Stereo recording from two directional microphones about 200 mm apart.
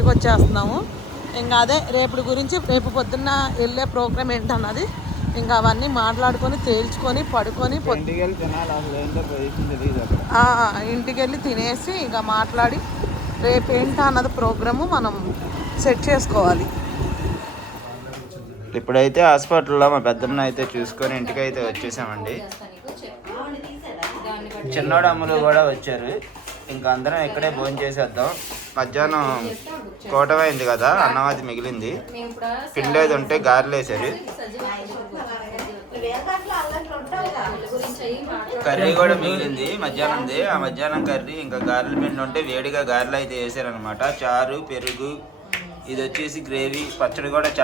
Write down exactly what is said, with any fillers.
వచ్చేస్తున్నాము. ఇంకా అదే రేపు గురించి రేపు పొద్దున్న వెళ్ళే ప్రోగ్రామ్ ఏంటన్నది ఇంకా అవన్నీ మాట్లాడుకొని తేల్చుకొని పడుకొని ఇంటికి వెళ్ళి తినేసి ఇంకా మాట్లాడి రేపు ఏంటా అన్నది ప్రోగ్రాము మనం సెట్ చేసుకోవాలి. ఇప్పుడైతే హాస్పిటల్లో మా పెద్దమ్మ అయితే చూసుకొని ఇంటికి అయితే వచ్చేసామండి. చిన్నోడు అమ్ములు కూడా వచ్చారు. ఇంకా అందరం ఇక్కడే భోజనం చేసేద్దాం. మధ్యాహ్నం కోటమైంది కదా, అన్నం అది మిగిలింది. పిండి అయితే ఉంటే గారెలు వేసారు. కర్రీ కూడా మిగిలింది మధ్యాహ్నంది. ఆ మధ్యాహ్నం కర్రీ ఇంకా గారెల పిండి ఉంటే వేడిగా గారెలు అయితే వేసారనమాట. చారు, పెరుగు, ఇది వచ్చేసి గ్రేవీ, పచ్చడి కూడా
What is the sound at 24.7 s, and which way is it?
A man's voice, 5° right (ahead or behind).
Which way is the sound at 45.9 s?
Centre (ahead or behind).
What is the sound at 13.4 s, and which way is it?
Speech, 20° left (ahead or behind).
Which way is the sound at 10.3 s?
Centre (ahead or behind).